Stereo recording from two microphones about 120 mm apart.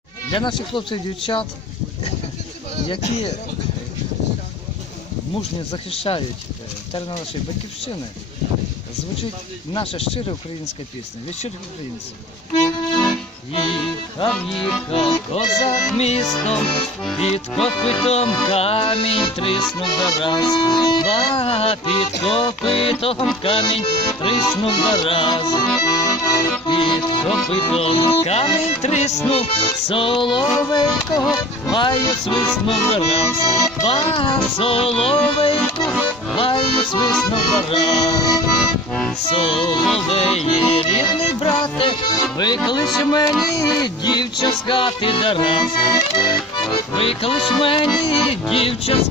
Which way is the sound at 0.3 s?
45° left (ahead or behind).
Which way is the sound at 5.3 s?
45° left (ahead or behind).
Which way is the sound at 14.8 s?
50° left (ahead or behind).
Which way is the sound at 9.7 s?
50° left (ahead or behind).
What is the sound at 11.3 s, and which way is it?
Music, 65° left (ahead or behind).